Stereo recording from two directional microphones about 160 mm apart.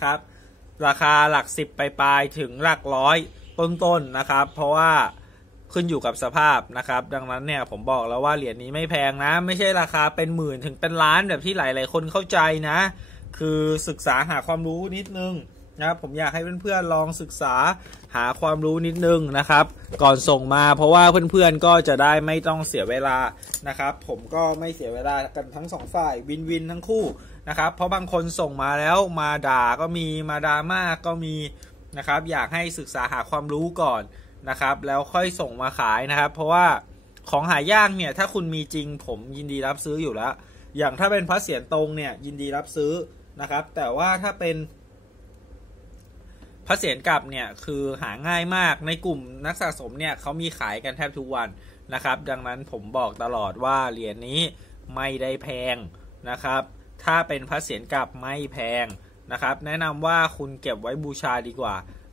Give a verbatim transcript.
ครับราคาหลักสิบปลายๆถึงหลักร้อยต้นๆนะครับเพราะว่าขึ้นอยู่กับสภาพนะครับดังนั้นเนี่ยผมบอกแล้วว่าเหรียญนี้ไม่แพงนะไม่ใช่ราคาเป็นหมื่นถึงเป็นล้านแบบที่หลายๆคนเข้าใจนะคือศึกษาหาความรู้นิดนึงนะครับผมอยากให้เพื่อนๆลองศึกษาหาความรู้นิดนึงนะครับก่อนส่งมาเพราะว่าเพื่อนๆก็จะได้ไม่ต้องเสียเวลานะครับผมก็ไม่เสียเวลากันทั้งสองฝ่ายวินวินทั้งคู่นะครับเพราะบางคนส่งมาแล้วมาด่าก็มีมาดราม่าก็มีนะครับอยากให้ศึกษาหาความรู้ก่อนนะครับแล้วค่อยส่งมาขายนะครับเพราะว่าของหายากเนี่ยถ้าคุณมีจริงผมยินดีรับซื้ออยู่แล้วอย่างถ้าเป็นพระเศียรตรงเนี่ยยินดีรับซื้อนะครับแต่ว่าถ้าเป็นพระเศียรกลับเนี่ยคือหาง่ายมากในกลุ่มนักสะสมเนี่ยเขามีขายกันแทบทุกวันนะครับดังนั้นผมบอกตลอดว่าเหรียญนี้ไม่ได้แพงนะครับถ้าเป็นพระเศียรกลับไม่แพงนะครับแนะนำว่าคุณเก็บไว้บูชาดีกว่า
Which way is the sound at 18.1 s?
5° left (ahead or behind).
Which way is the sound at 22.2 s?
5° right (ahead or behind).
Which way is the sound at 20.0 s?
25° left (ahead or behind).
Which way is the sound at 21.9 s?
10° left (ahead or behind).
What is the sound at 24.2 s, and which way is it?
Speech, 15° left (ahead or behind).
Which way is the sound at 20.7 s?
30° left (ahead or behind).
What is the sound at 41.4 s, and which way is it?
Speech, 20° left (ahead or behind).